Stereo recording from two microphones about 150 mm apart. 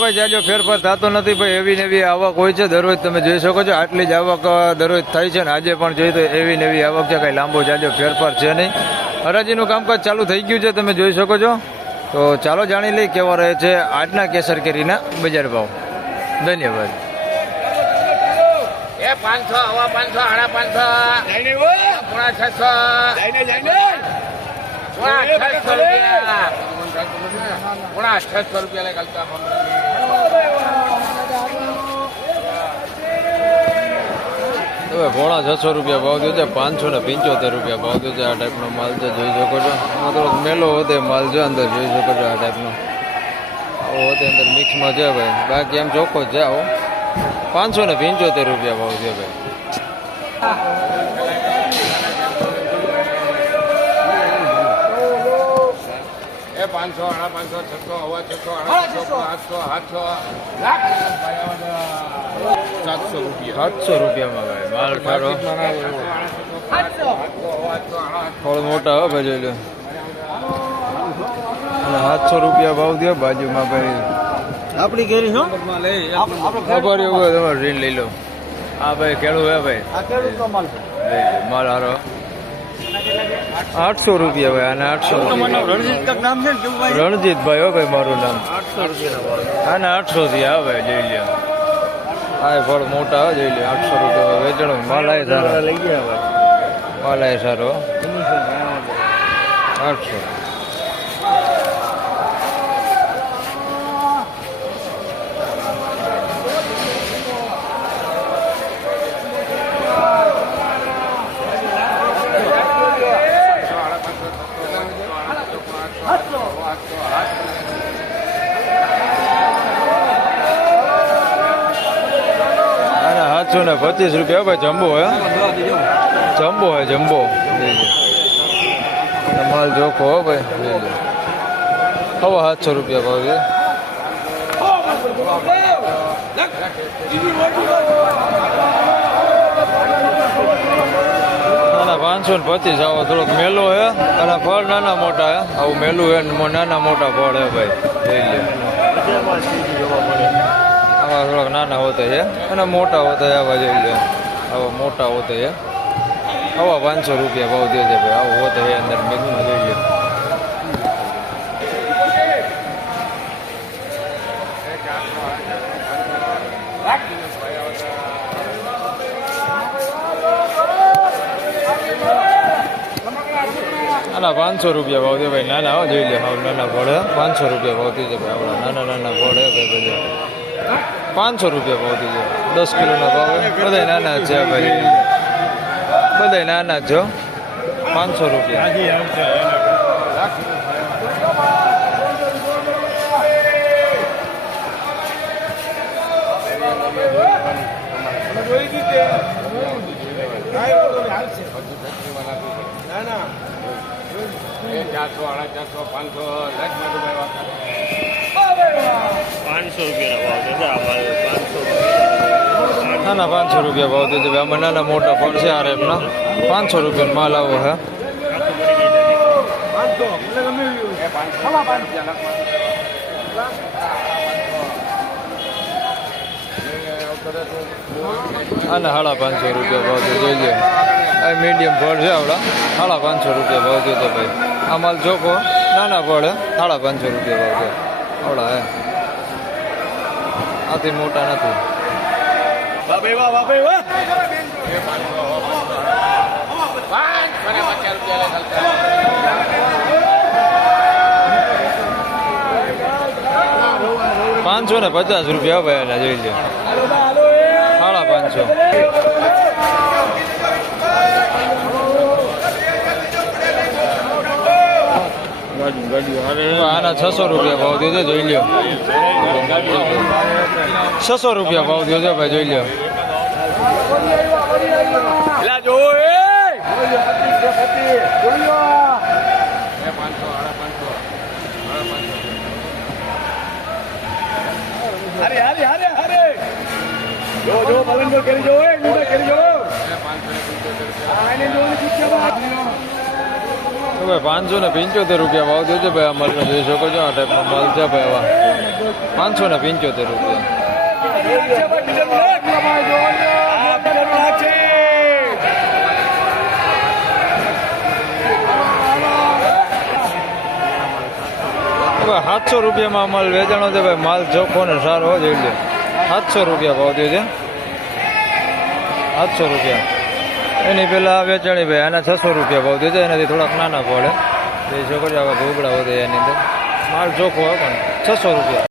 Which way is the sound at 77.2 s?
20° right (ahead or behind).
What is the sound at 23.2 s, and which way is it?
Speech, 60° right (ahead or behind).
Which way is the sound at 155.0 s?
5° left (ahead or behind).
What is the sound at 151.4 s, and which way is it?
A man's voice, 5° left (ahead or behind).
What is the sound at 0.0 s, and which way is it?
Speech, centre (ahead or behind).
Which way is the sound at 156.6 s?
Centre (ahead or behind).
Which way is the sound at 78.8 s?
10° left (ahead or behind).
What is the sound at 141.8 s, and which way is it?
A man's voice, centre (ahead or behind).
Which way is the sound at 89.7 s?
10° right (ahead or behind).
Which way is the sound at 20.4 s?
25° right (ahead or behind).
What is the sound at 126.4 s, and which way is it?
Speech, 5° right (ahead or behind).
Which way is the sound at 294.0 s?
5° left (ahead or behind).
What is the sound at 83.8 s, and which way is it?
A man's voice, 10° right (ahead or behind).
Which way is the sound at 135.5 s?
90° right.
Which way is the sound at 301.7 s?
70° right (ahead or behind).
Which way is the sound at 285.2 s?
70° left (ahead or behind).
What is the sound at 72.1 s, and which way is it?
A man's voice, 5° right (ahead or behind).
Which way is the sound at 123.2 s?
5° right (ahead or behind).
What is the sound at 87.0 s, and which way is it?
A man's voice, 10° right (ahead or behind).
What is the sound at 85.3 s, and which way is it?
A man's voice, 30° right (ahead or behind).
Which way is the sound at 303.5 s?
65° right (ahead or behind).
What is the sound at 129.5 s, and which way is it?
Speech, 15° right (ahead or behind).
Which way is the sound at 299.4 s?
5° left (ahead or behind).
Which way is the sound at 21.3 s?
65° right (ahead or behind).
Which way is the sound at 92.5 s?
Centre (ahead or behind).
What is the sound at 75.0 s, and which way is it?
A man's voice, 45° right (ahead or behind).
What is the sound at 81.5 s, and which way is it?
A man's voice, 5° left (ahead or behind).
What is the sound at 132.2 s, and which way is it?
A man's voice, centre (ahead or behind).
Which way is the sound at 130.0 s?
Centre (ahead or behind).